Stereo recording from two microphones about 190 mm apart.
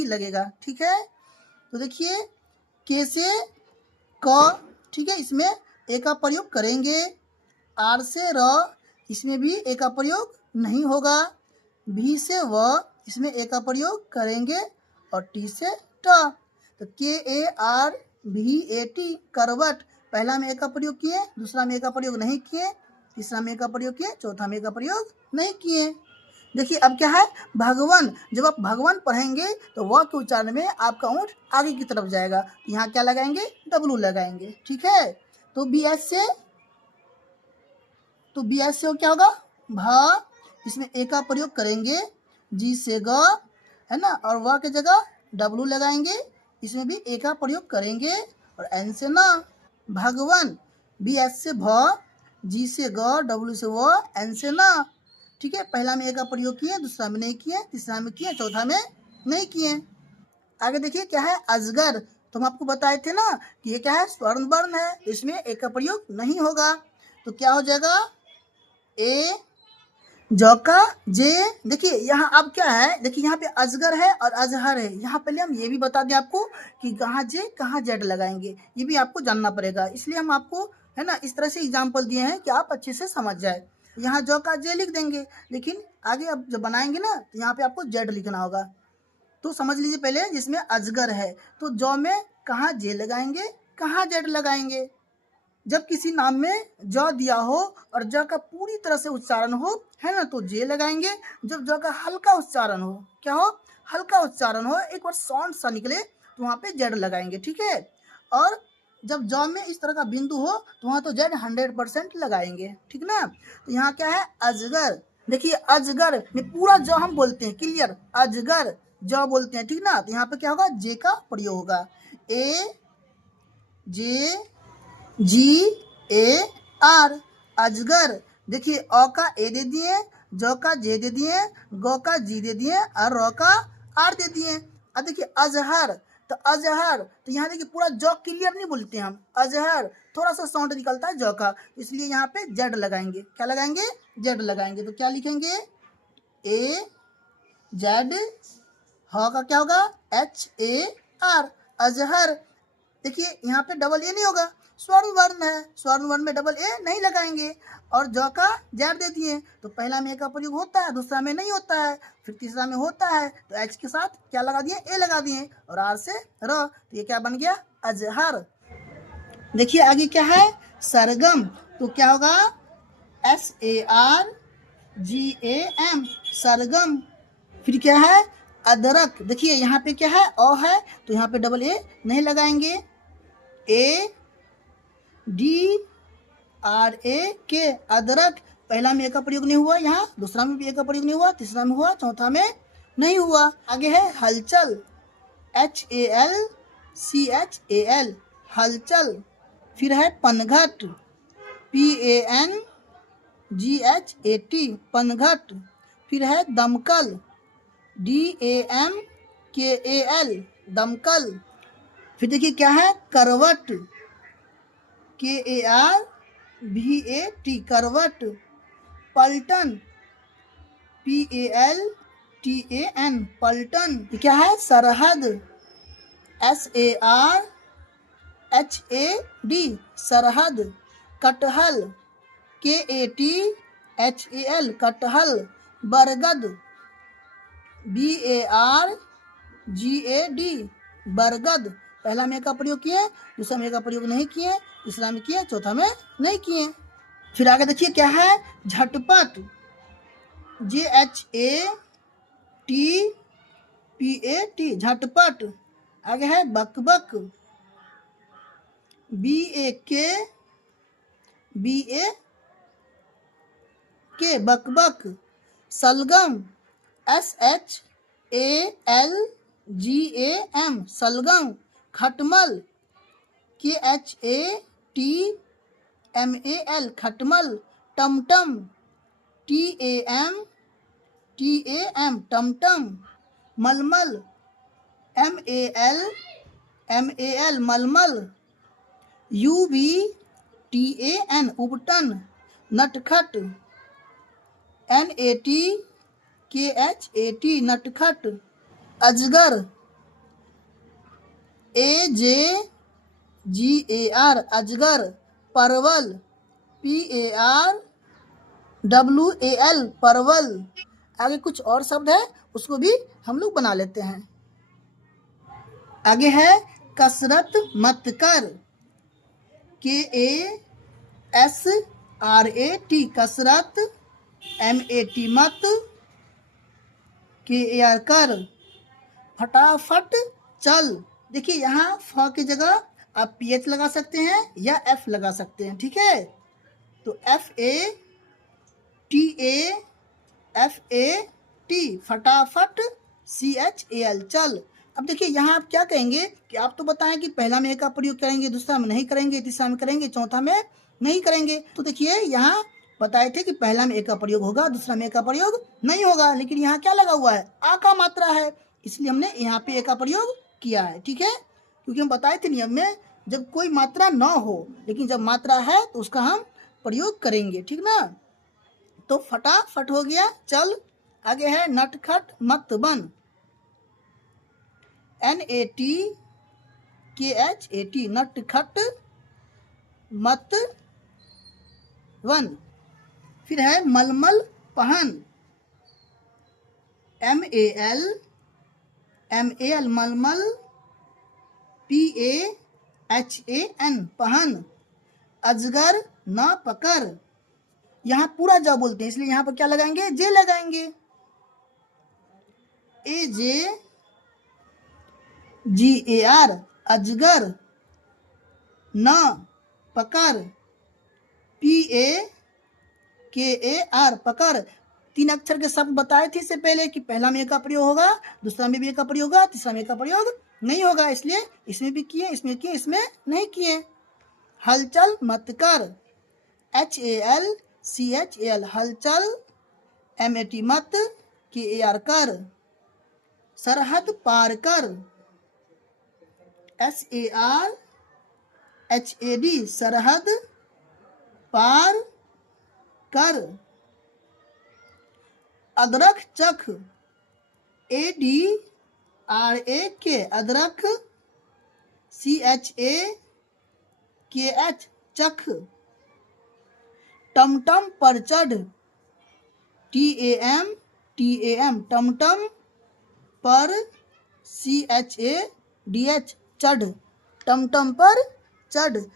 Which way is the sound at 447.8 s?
40° left (ahead or behind).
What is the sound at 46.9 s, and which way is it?
A woman's voice, 20° left (ahead or behind).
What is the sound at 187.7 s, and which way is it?
A child's voice, 35° left (ahead or behind).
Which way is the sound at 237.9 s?
30° left (ahead or behind).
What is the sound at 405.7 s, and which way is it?
Speech, 35° left (ahead or behind).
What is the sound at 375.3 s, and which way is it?
A woman's voice, 35° left (ahead or behind).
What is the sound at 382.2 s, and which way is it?
A woman's voice, 35° left (ahead or behind).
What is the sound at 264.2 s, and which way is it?
A woman's voice, 35° left (ahead or behind).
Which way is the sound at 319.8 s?
45° left (ahead or behind).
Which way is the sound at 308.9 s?
25° left (ahead or behind).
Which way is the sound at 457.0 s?
35° left (ahead or behind).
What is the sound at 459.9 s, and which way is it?
A woman's voice, 30° left (ahead or behind).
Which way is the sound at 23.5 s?
15° left (ahead or behind).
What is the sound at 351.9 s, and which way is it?
A woman's voice, 35° left (ahead or behind).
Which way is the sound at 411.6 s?
35° left (ahead or behind).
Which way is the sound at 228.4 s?
30° left (ahead or behind).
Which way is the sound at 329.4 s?
40° left (ahead or behind).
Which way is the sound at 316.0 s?
40° left (ahead or behind).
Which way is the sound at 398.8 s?
40° left (ahead or behind).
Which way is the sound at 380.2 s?
35° left (ahead or behind).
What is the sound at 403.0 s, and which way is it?
Speech, 40° left (ahead or behind).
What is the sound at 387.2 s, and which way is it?
A woman's voice, 45° left (ahead or behind).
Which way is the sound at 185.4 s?
35° left (ahead or behind).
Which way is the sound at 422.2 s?
35° left (ahead or behind).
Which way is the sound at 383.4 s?
45° left (ahead or behind).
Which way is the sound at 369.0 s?
40° left (ahead or behind).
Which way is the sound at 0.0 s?
15° left (ahead or behind).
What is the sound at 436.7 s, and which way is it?
A woman's voice, 40° left (ahead or behind).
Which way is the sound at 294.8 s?
30° left (ahead or behind).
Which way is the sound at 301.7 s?
25° left (ahead or behind).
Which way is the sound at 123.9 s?
20° left (ahead or behind).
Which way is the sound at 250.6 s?
35° left (ahead or behind).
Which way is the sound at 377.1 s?
30° left (ahead or behind).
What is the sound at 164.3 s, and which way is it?
A woman's voice, 15° left (ahead or behind).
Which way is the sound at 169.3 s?
35° left (ahead or behind).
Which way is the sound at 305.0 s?
25° left (ahead or behind).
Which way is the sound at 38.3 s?
25° left (ahead or behind).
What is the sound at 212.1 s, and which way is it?
Speech, 40° left (ahead or behind).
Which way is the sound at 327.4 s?
40° left (ahead or behind).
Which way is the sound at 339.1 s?
40° left (ahead or behind).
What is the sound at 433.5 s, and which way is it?
A woman's voice, 40° left (ahead or behind).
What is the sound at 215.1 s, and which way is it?
Speech, 40° left (ahead or behind).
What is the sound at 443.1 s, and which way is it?
A woman's voice, 40° left (ahead or behind).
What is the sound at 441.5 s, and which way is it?
A woman's voice, 40° left (ahead or behind).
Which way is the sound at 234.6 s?
30° left (ahead or behind).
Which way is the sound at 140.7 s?
15° left (ahead or behind).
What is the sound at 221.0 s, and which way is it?
Speech, 35° left (ahead or behind).